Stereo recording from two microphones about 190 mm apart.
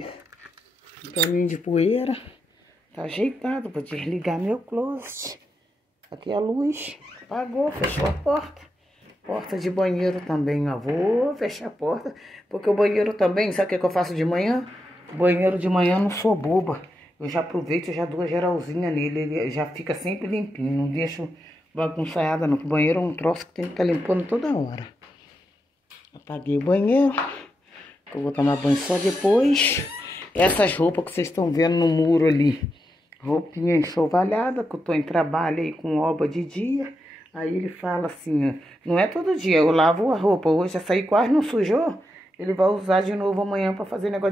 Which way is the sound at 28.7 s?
5° right (ahead or behind).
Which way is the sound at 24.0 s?
10° right (ahead or behind).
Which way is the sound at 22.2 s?
5° left (ahead or behind).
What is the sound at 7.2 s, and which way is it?
Speech, 5° left (ahead or behind).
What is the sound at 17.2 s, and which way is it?
Speech, centre (ahead or behind).